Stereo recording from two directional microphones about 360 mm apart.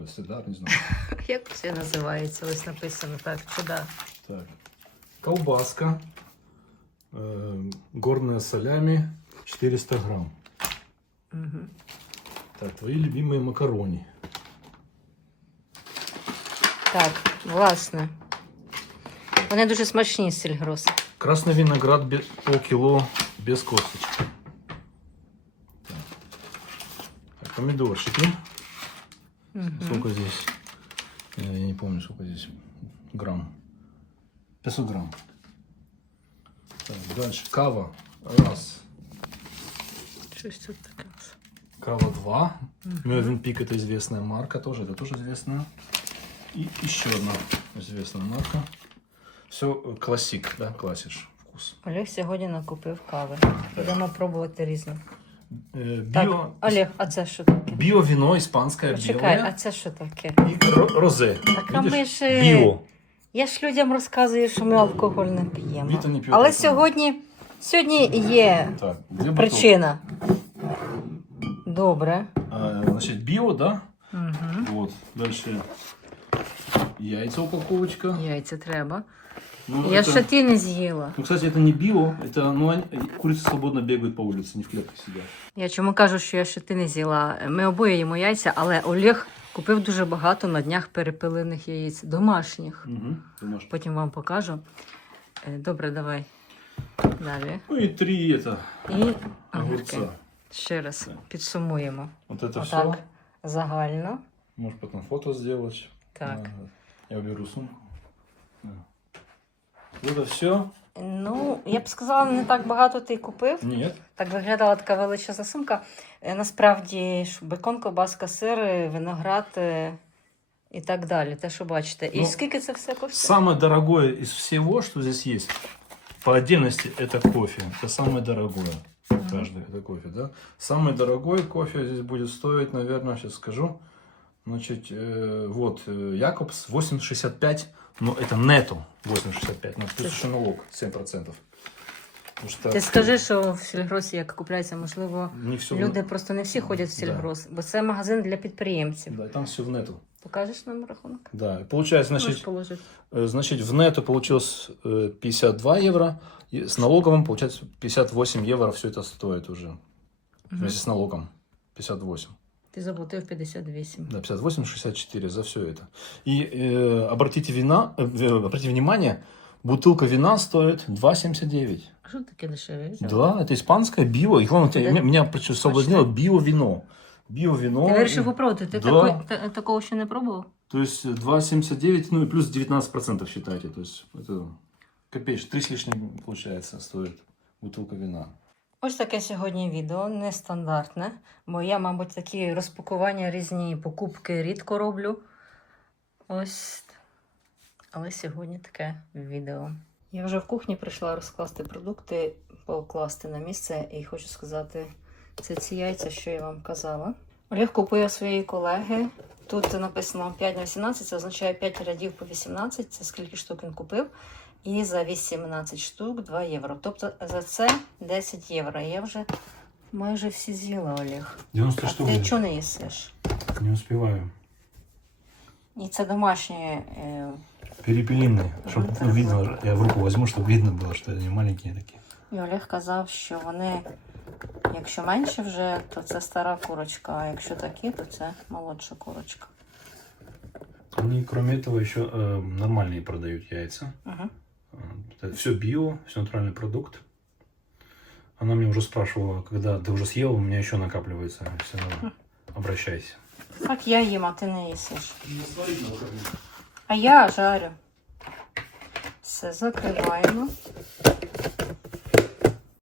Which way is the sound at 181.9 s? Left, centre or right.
Centre.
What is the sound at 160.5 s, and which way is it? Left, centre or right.
Speech, centre.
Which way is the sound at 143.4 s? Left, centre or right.
Centre.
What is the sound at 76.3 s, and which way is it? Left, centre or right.
Chopping, centre.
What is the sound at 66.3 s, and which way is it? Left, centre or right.
Speech, centre.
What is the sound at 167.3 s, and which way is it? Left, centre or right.
Speech, centre.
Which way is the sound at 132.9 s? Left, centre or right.
Left.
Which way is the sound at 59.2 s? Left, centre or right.
Centre.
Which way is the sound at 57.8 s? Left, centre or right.
Left.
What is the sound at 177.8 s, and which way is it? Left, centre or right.
Speech, centre.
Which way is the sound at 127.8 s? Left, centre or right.
Left.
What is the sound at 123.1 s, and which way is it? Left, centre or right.
Speech, centre.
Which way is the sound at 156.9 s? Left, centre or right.
Centre.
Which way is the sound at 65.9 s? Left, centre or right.
Centre.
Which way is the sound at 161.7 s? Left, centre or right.
Centre.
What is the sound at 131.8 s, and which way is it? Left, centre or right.
Speech, left.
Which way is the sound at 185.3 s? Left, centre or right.
Centre.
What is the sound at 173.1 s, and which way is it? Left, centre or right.
Speech, centre.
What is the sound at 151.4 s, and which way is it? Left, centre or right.
Speech, centre.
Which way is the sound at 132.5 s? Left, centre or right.
Left.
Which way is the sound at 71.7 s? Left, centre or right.
Centre.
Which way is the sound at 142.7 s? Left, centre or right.
Centre.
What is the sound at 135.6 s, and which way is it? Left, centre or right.
Speech, left.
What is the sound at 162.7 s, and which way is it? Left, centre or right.
Speech, centre.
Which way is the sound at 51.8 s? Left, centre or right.
Centre.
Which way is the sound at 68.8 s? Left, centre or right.
Centre.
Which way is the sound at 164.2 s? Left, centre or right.
Centre.